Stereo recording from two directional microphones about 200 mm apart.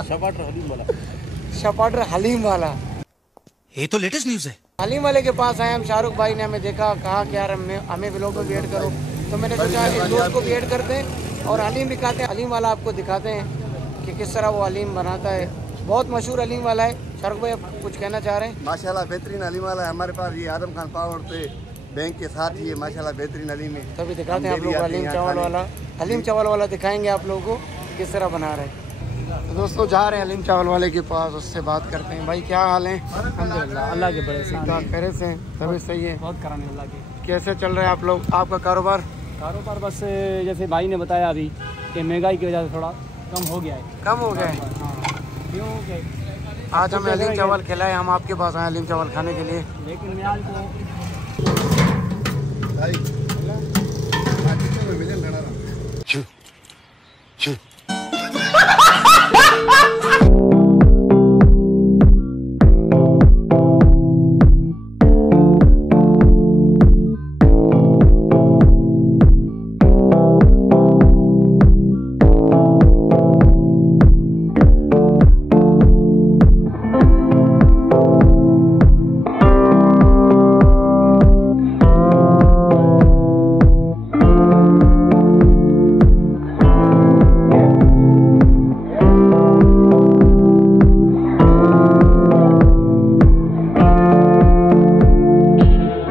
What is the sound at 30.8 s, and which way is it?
A man's voice, 25° right (ahead or behind).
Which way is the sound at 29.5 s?
5° right (ahead or behind).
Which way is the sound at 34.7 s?
10° left (ahead or behind).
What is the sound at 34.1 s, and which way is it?
Speech, 30° left (ahead or behind).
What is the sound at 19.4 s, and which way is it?
Speech, 15° left (ahead or behind).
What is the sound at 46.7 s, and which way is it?
A man's voice, 15° right (ahead or behind).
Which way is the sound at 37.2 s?
10° left (ahead or behind).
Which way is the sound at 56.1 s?
Centre (ahead or behind).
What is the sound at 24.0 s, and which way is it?
Speech, centre (ahead or behind).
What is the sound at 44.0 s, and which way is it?
A man's voice, 10° right (ahead or behind).